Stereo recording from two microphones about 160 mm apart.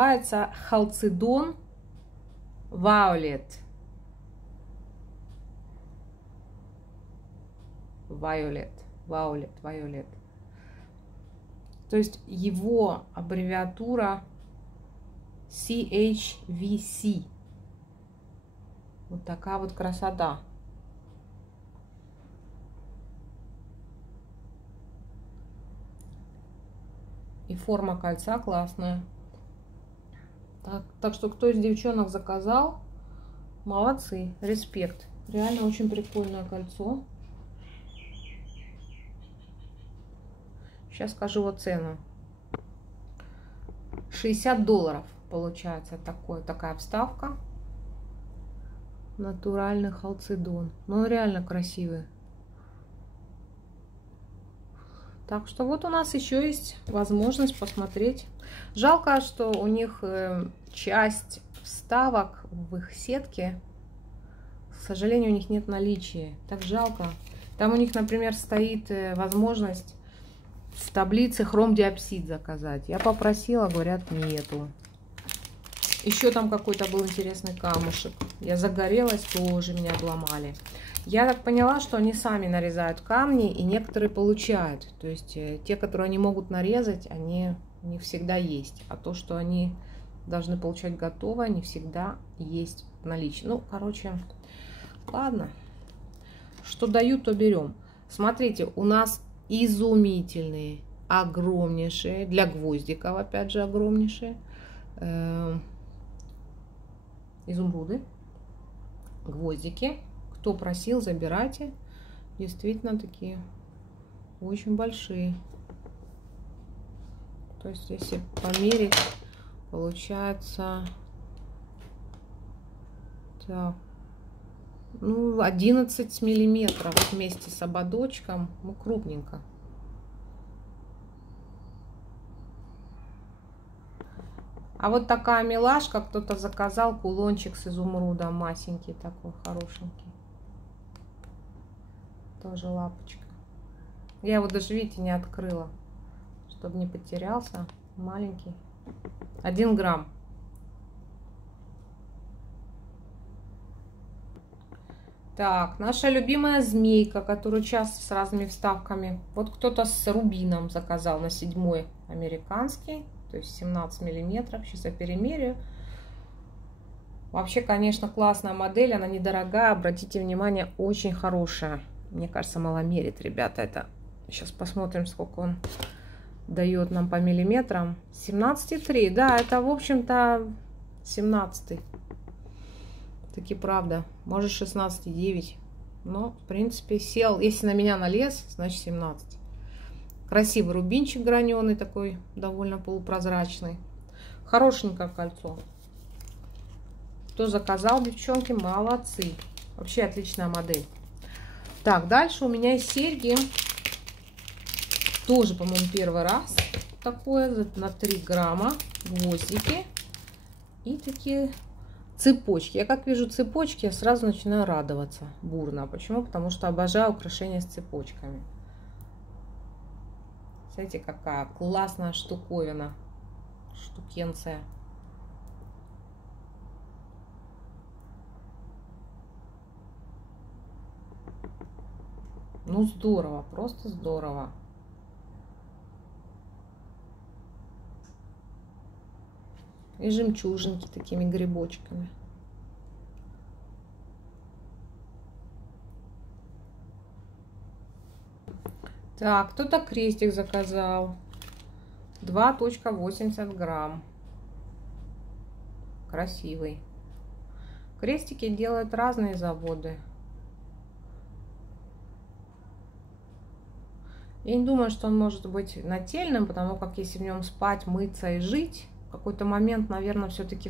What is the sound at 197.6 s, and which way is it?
Speech, 15° right (ahead or behind).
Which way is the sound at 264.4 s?
10° right (ahead or behind).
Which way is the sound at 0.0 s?
15° right (ahead or behind).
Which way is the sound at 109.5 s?
20° right (ahead or behind).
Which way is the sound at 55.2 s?
10° right (ahead or behind).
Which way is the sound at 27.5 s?
35° right (ahead or behind).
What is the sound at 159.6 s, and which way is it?
A woman's voice, 30° right (ahead or behind).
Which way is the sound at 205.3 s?
30° right (ahead or behind).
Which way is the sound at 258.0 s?
5° right (ahead or behind).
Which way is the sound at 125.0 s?
30° right (ahead or behind).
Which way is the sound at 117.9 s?
35° right (ahead or behind).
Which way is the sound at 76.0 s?
30° right (ahead or behind).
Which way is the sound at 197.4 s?
30° right (ahead or behind).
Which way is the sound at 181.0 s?
15° right (ahead or behind).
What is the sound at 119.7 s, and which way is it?
Speech, 35° right (ahead or behind).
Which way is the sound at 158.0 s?
15° right (ahead or behind).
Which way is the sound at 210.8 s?
25° right (ahead or behind).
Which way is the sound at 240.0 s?
30° right (ahead or behind).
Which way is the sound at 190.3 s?
40° right (ahead or behind).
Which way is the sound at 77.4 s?
25° right (ahead or behind).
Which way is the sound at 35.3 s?
35° right (ahead or behind).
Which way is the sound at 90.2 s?
15° right (ahead or behind).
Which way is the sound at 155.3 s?
15° right (ahead or behind).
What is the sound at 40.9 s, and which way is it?
Speech, 10° right (ahead or behind).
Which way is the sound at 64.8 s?
5° right (ahead or behind).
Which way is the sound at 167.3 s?
30° right (ahead or behind).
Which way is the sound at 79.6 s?
25° right (ahead or behind).